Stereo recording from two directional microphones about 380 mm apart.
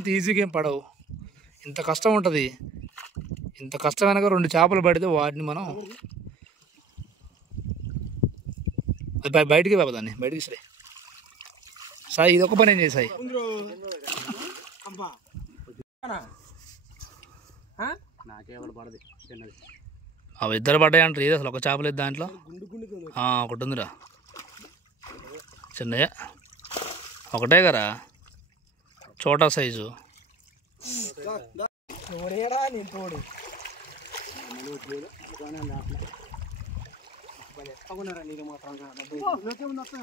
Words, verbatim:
ఈజీగా ఏం పడవు. ఇంత కష్టం ఉంటుంది. ఇంత కష్టమైనాక రెండు చేపలు పడితే వాటిని మనం బయటికి బాబా దాన్ని బయటికి సరే సాయి ఇది ఒక పని ఏం చేసాయి. అవి ఇద్దరు పడ్డాయి అంటారు. ఇది అసలు ఒక చేప లేదు దాంట్లో. ఒకటి ఉందిరా చిన్నయ్య ఒకటే కదా చోటా సైజు.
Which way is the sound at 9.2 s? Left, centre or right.
Centre.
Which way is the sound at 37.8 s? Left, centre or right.
Centre.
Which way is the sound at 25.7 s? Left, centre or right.
Centre.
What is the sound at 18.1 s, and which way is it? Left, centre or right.
Speech, centre.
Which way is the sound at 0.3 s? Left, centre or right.
Centre.